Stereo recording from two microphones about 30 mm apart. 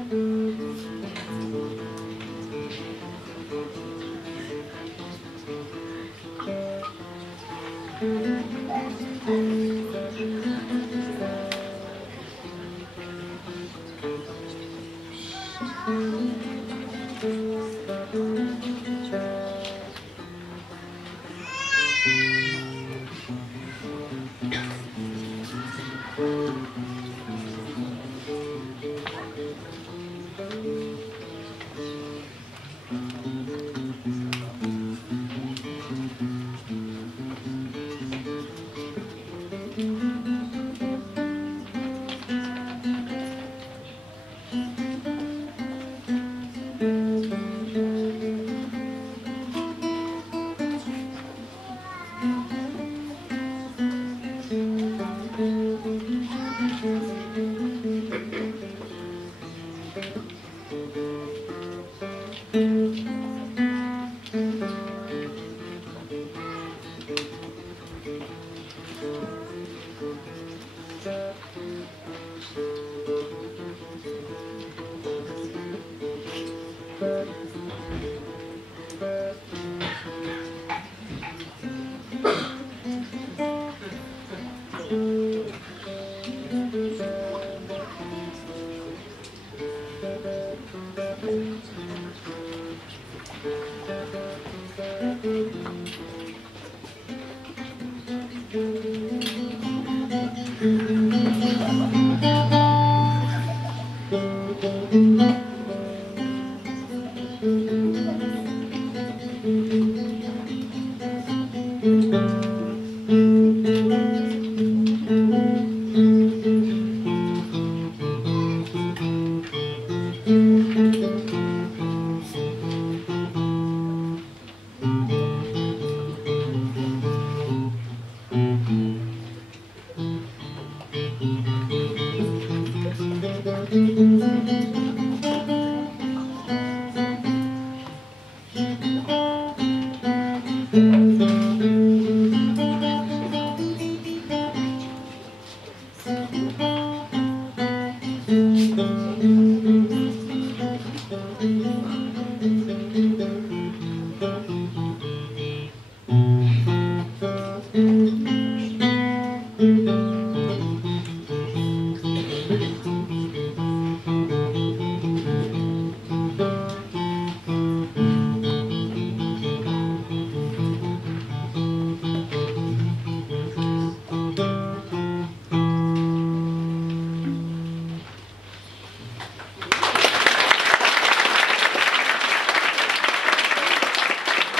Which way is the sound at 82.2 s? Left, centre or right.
Centre.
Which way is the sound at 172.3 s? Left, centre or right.
Centre.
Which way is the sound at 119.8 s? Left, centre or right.
Centre.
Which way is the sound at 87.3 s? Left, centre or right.
Centre.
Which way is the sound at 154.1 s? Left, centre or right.
Centre.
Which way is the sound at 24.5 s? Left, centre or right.
Centre.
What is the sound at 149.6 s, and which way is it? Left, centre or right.
Music, centre.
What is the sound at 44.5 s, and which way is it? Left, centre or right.
Music, centre.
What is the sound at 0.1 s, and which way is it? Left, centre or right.
Music, right.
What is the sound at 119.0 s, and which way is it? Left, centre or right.
Music, centre.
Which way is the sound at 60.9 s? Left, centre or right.
Centre.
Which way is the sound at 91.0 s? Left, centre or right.
Centre.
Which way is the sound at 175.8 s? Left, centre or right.
Centre.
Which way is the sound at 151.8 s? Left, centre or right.
Centre.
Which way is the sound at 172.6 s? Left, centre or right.
Centre.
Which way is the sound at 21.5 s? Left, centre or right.
Centre.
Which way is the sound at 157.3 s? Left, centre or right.
Centre.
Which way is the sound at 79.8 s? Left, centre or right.
Centre.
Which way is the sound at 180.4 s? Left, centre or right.
Centre.